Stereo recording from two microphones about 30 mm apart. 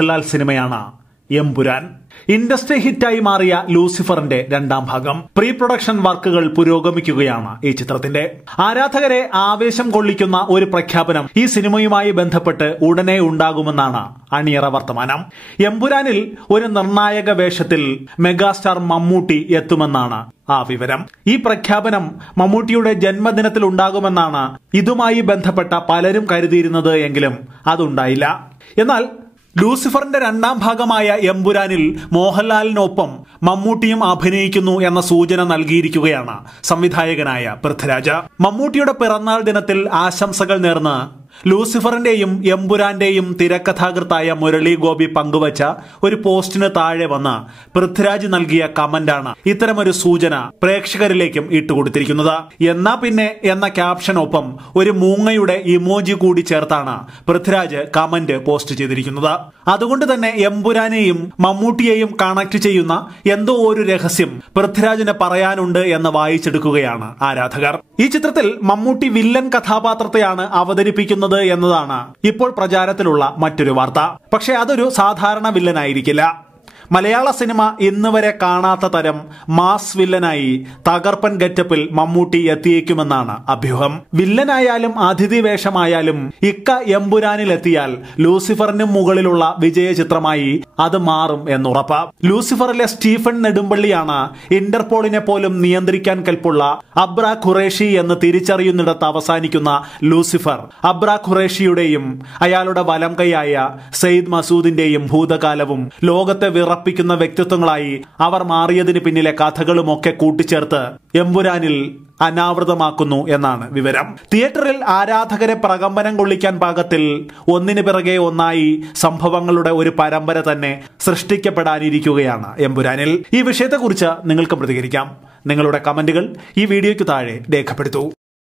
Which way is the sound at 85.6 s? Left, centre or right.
Centre.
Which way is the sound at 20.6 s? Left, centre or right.
Left.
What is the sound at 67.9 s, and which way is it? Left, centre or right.
Speech, centre.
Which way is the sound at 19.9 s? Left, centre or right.
Left.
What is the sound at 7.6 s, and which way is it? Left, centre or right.
Speech, left.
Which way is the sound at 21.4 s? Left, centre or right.
Left.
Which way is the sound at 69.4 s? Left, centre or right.
Centre.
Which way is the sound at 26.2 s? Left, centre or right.
Left.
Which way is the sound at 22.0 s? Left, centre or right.
Left.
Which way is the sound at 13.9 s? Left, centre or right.
Left.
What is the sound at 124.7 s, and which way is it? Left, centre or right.
Speech, centre.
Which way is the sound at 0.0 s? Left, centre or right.
Left.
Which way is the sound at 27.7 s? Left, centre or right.
Left.